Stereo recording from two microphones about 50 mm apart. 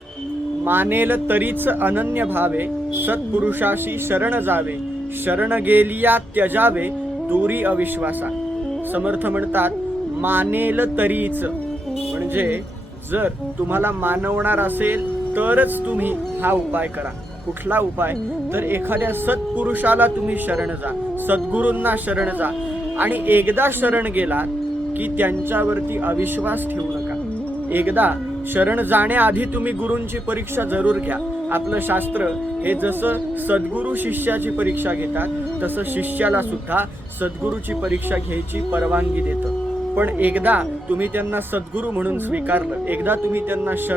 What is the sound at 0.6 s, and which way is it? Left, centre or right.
Speech, right.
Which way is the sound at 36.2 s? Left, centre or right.
Right.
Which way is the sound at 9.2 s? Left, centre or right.
Right.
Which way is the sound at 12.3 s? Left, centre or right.
Right.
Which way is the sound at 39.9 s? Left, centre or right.
Right.